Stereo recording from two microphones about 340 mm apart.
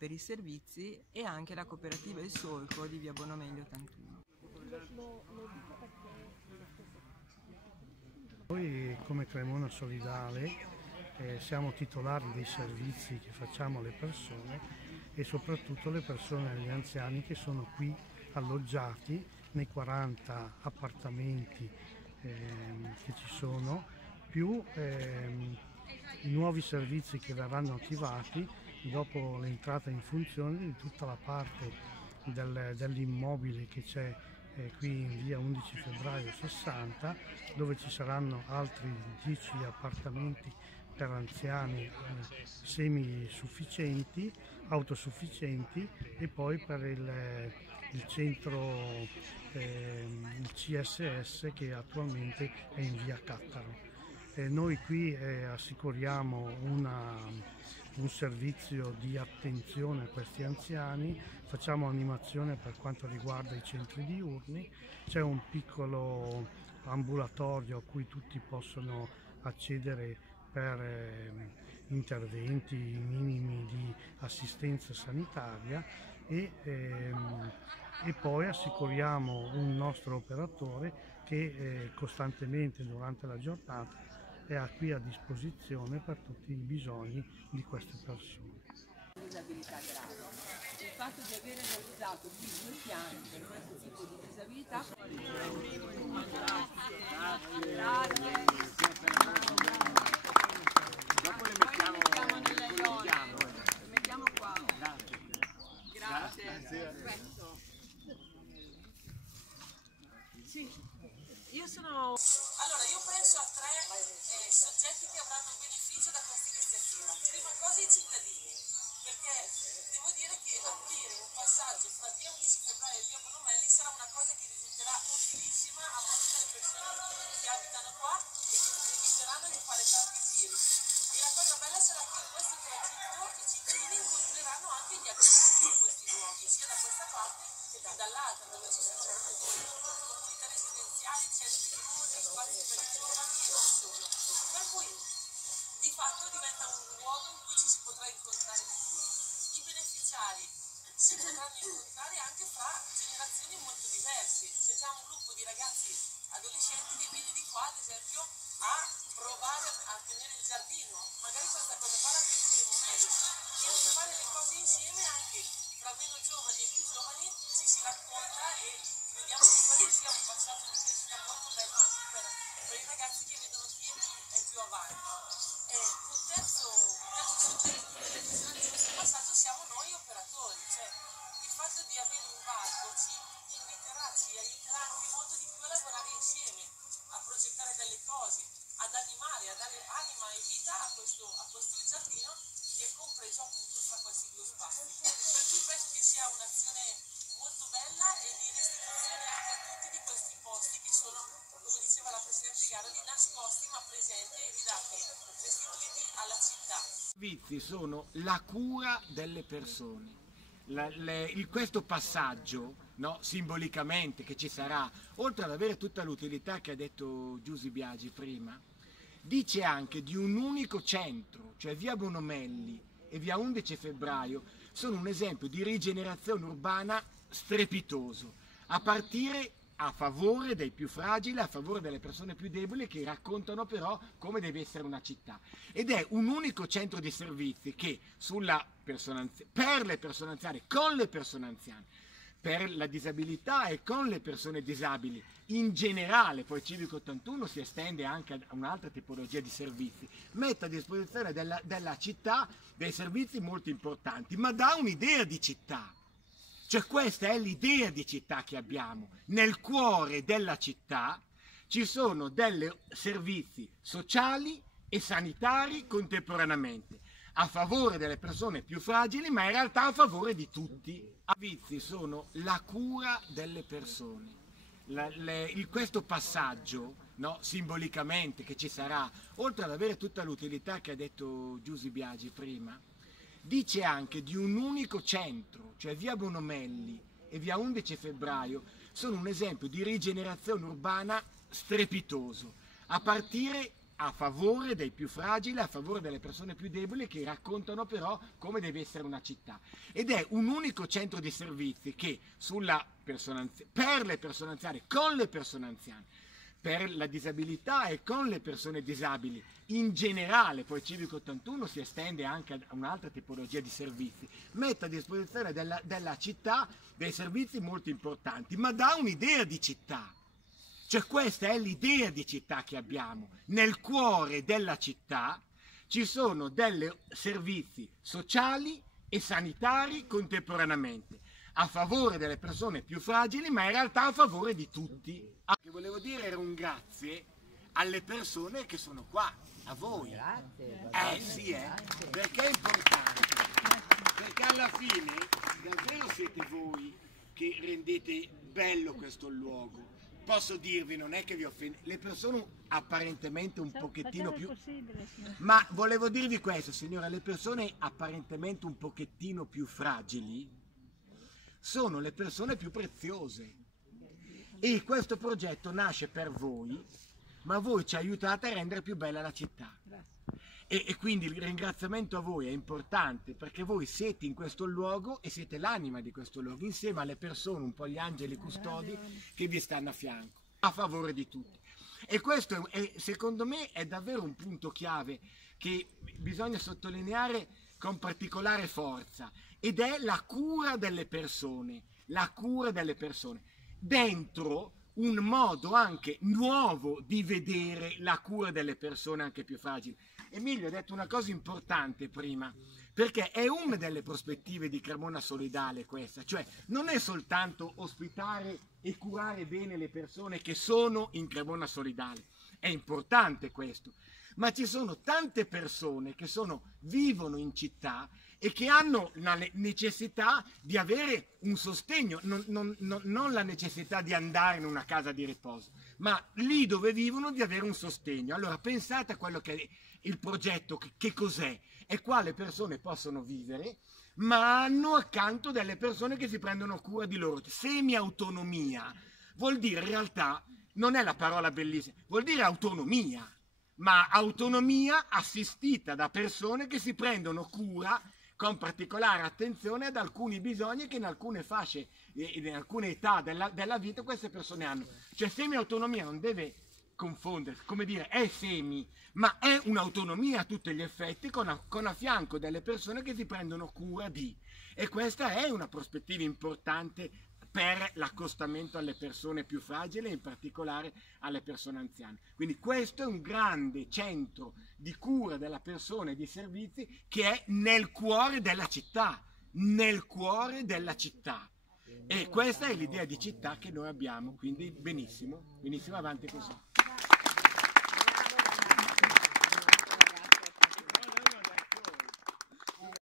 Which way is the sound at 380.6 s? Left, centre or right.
Centre.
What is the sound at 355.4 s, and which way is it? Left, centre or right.
Speech, centre.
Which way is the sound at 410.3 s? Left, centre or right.
Centre.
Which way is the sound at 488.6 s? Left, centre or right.
Right.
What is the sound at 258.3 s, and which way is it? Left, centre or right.
Speech, centre.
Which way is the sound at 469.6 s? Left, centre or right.
Centre.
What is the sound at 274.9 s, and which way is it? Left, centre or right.
Speech, centre.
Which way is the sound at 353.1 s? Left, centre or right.
Centre.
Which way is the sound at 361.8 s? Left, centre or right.
Centre.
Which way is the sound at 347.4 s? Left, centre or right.
Right.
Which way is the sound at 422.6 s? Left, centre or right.
Centre.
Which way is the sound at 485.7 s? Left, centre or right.
Centre.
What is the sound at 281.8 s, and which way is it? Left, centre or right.
A man's voice, centre.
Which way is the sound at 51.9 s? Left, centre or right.
Right.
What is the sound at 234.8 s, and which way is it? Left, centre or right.
Speech, centre.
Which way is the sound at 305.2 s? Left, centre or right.
Centre.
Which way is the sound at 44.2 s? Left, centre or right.
Centre.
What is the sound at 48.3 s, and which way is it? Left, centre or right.
Speech, right.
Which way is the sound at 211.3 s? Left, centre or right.
Centre.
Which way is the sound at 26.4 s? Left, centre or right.
Centre.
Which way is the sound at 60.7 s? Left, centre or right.
Centre.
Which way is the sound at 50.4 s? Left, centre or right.
Centre.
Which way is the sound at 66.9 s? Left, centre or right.
Centre.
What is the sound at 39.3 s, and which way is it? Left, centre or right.
Speech, right.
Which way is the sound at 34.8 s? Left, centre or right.
Right.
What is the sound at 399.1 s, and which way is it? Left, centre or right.
Speech, centre.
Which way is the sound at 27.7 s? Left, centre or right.
Right.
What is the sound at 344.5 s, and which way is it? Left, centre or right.
Speech, right.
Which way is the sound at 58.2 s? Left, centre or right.
Centre.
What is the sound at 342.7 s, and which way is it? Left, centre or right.
Speech, centre.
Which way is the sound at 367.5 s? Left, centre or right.
Centre.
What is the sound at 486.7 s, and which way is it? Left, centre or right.
Applause, centre.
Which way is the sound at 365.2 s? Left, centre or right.
Centre.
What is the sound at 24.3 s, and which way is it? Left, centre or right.
A man's voice, centre.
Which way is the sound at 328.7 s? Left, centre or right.
Centre.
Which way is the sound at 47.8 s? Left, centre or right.
Right.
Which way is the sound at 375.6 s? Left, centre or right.
Centre.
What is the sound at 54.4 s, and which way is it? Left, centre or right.
Speech, centre.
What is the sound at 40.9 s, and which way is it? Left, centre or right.
A man's voice, centre.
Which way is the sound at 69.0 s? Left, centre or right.
Centre.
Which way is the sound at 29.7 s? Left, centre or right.
Centre.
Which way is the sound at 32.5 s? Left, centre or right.
Centre.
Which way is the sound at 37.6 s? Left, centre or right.
Centre.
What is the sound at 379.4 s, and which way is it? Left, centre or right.
Speech, right.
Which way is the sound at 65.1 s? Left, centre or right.
Centre.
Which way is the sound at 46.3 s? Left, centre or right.
Centre.